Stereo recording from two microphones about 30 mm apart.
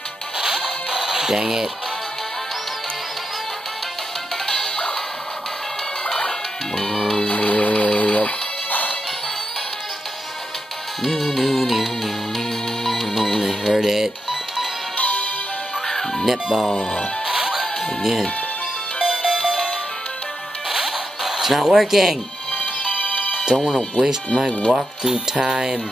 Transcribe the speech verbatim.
Dang it. No, no, no, no, no. I don't really heard it. Netball. Again. It's not working. Don't want to waste my walkthrough time.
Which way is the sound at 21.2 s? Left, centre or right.
Centre.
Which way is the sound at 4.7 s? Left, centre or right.
Left.